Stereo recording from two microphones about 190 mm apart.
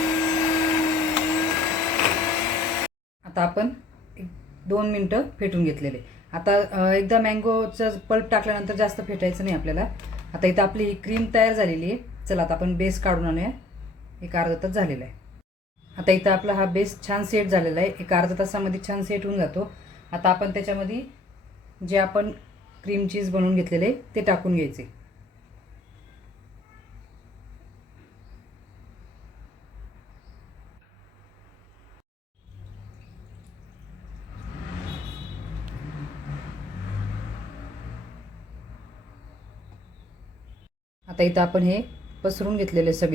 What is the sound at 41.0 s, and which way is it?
Speech, 35° right (ahead or behind).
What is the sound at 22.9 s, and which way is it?
Speech, 40° right (ahead or behind).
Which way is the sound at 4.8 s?
35° right (ahead or behind).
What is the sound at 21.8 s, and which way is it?
Speech, 25° right (ahead or behind).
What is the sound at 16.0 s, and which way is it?
A woman's voice, 35° right (ahead or behind).